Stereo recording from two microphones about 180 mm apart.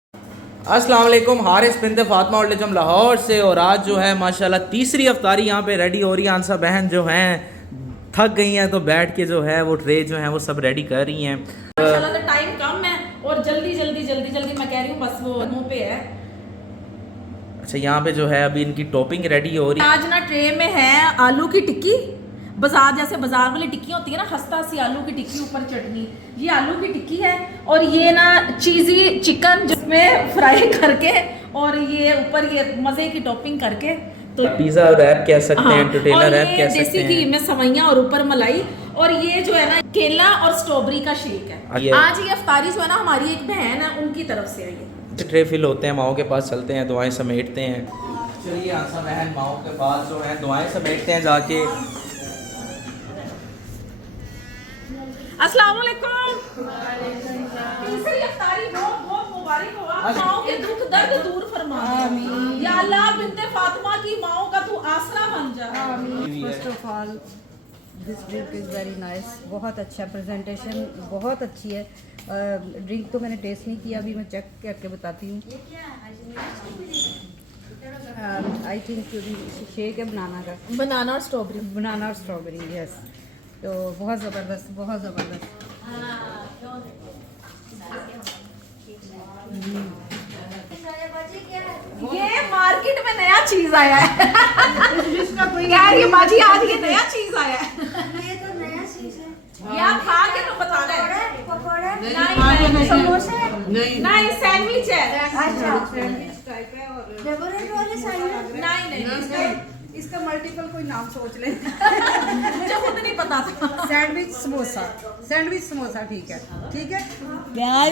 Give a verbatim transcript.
अस्सलाम वालेकुम, हारिस बिनते फातिमा उल्लजम लाहौर से। और आज जो है माशाल्लाह तीसरी अफ्तारी यहाँ पे रेडी हो रही है। आंसा बहन जो हैं थक गई हैं तो बैठ के जो है वो ट्रे जो है वो सब रेडी कर रही हैं। माशाल्लाह तो टाइम कम है और जल्दी जल्दी जल्दी जल्दी मैं कह रही हूँ बस वो मुँह पे है। अच्छा, यहाँ पे जो है अभी इनकी टॉपिंग रेडी हो रही है। आज ना ट्रे में है आलू की टिक्की, बाजार जैसे बाजार वाली टिक्की होती है ना, खस्ता सी आलू की टिक्की, ऊपर चटनी, ये आलू की टिक्की है। और ये ना चीज़ी चिकन जिसमें फ्राई करके और ये ऊपर ये मज़े की टॉपिंग करके, तो पिज़्ज़ा रैप कह सकते हैं, एंटरटेनर रैप कह सकते हैं। देसी घी में सवैयां और ऊपर मलाई, और ये जो है ना केला और स्ट्रॉबेरी का शेक है। आज ये अफ्तारी जो है ना हमारी एक बहन है उनकी तरफ से आई है। ट्रे फिल होते हैं, माओ के पास चलते हैं, दुआएं समेटते हैं। चलिए आंसा बहन माओ के पास जो है दुआएं समेटते हैं जाके। अस्सलाम वालेकुम। तीसरी इफ्तारी बहुत बहुत मुबारक हो। आप माओ के दुख दर्द दूर फरमा, आमीन या अल्लाह। बिनते फातिमा की माओ का तू आसरा बन जा, आमीन। First of all this drink is very nice, बहुत अच्छा, प्रेजेंटेशन बहुत अच्छी है। ड्रिंक uh, तो मैंने टेस्ट नहीं किया, अभी मैं चेक करके बताती हूँ। आई थिंक शेक है बनाना का, बनाना और स्ट्रॉबेरी, बनाना और स्ट्रॉबेरी, यस। तो बहुत ज़बरदस्त, बहुत ज़बरदस्त। ये मार्केट में नया चीज़ आया है जिसका कोई यार ये बाजी आज ये नया चीज़ आया है। ये तो नया चीज़ है, ये आप खा के तो बता रहे हैं। पकोड़े नहीं, समोसे नहीं, नहीं सैंडविच है। अच्छा, सैंडविच टाइप है। और डेकोरेट वाले सैंडविच नहीं नहीं, इसका मल्टीपल कोई नाम सोच ले मुझे खुद नहीं पता था। सैंडविच समोसा, सैंडविच समोसा, ठीक है ठीक है।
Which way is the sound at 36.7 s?
60° left (ahead or behind).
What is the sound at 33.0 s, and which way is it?
A woman's voice, 35° left (ahead or behind).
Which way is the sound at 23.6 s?
30° left (ahead or behind).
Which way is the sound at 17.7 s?
10° left (ahead or behind).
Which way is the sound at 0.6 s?
15° right (ahead or behind).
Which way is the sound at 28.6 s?
20° left (ahead or behind).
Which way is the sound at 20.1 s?
25° left (ahead or behind).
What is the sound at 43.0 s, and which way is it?
A woman's voice, 15° right (ahead or behind).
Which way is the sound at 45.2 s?
Centre (ahead or behind).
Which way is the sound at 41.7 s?
10° left (ahead or behind).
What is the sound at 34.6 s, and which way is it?
A man's voice, 5° right (ahead or behind).